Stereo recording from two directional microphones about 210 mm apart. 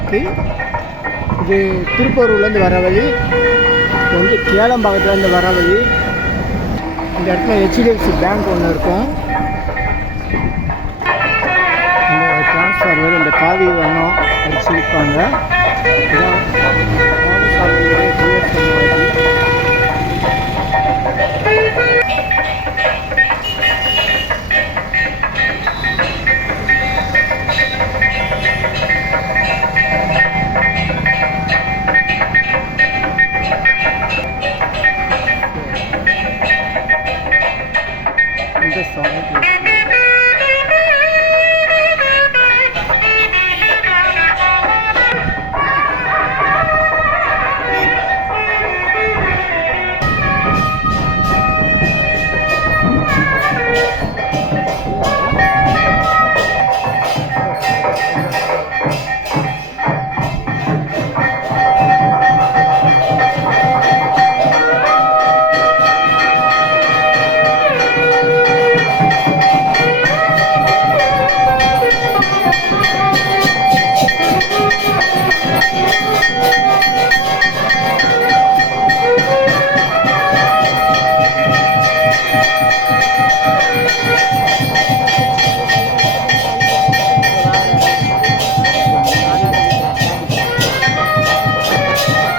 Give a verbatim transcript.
இது திருப்பூர்லேருந்து வர வழி, இது வந்து கேளம்பாக்கத்துலேருந்து வர வழி. இந்த இடத்துல ஹெச்டிஎஃப்சி பேங்க் ஒன்று இருக்கும். இந்த டிரான்ஸ்ஃபார்மர் இந்த காவி வண்ணம் அடிச்சிருப்பாங்க. இந்த சாமி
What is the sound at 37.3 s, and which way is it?
Music, 40° right (ahead or behind).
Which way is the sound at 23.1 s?
40° right (ahead or behind).